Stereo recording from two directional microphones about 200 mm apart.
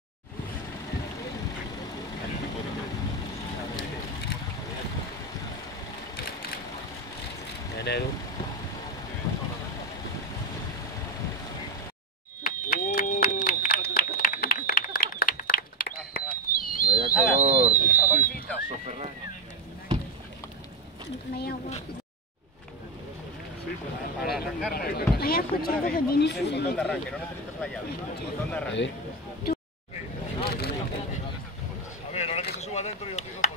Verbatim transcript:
Ada tu. Vaya color. Me he escuchado que tiene su botón de arranque, no necesitas la llave. Botón de arranque. A ver, ahora que se suba adentro y yo tiro por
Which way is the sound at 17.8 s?
45° left (ahead or behind).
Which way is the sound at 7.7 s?
55° left (ahead or behind).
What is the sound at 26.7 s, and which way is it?
Speech, 5° left (ahead or behind).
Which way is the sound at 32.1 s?
35° left (ahead or behind).